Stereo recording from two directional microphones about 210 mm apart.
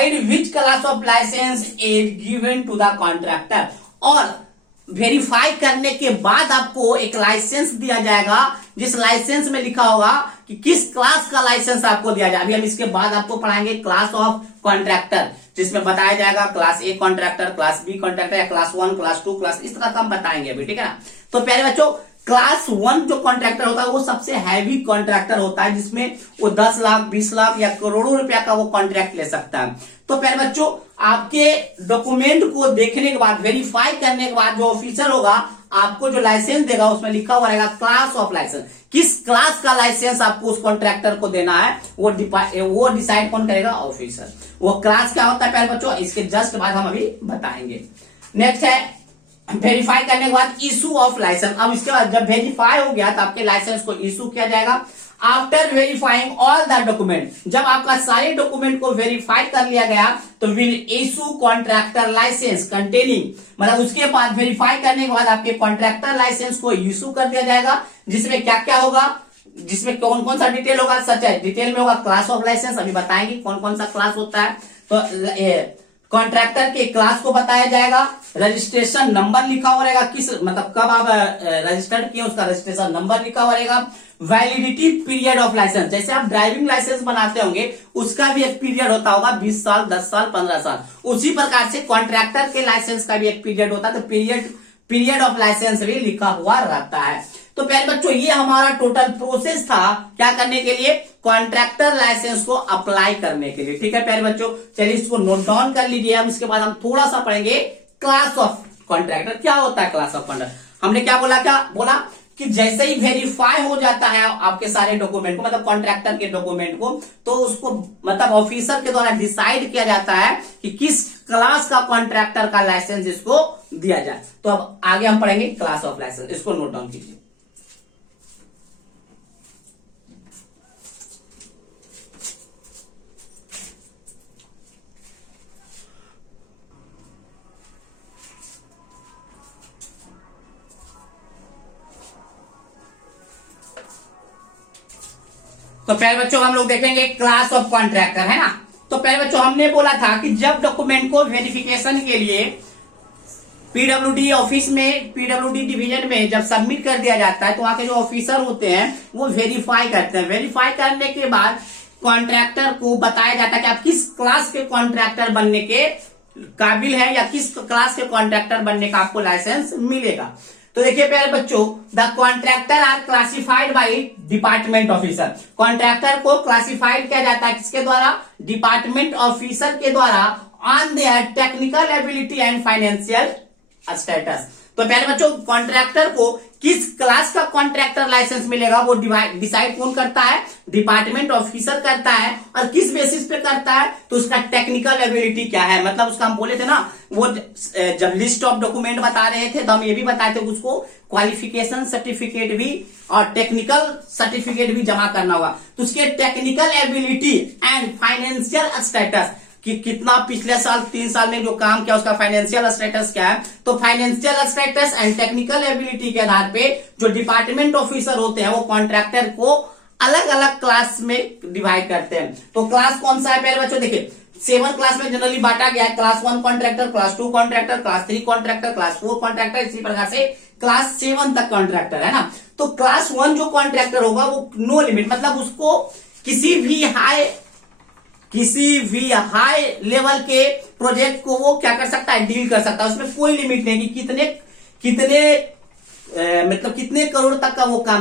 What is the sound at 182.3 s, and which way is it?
A woman's voice, 10° left (ahead or behind).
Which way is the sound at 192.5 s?
20° left (ahead or behind).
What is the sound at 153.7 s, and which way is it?
A woman's voice, centre (ahead or behind).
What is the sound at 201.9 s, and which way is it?
A woman's voice, 10° left (ahead or behind).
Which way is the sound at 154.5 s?
10° right (ahead or behind).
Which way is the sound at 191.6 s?
10° left (ahead or behind).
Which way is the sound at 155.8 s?
Centre (ahead or behind).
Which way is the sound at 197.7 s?
Centre (ahead or behind).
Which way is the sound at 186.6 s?
5° left (ahead or behind).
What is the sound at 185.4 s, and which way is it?
Speech, 5° right (ahead or behind).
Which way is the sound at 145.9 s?
Centre (ahead or behind).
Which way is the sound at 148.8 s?
20° left (ahead or behind).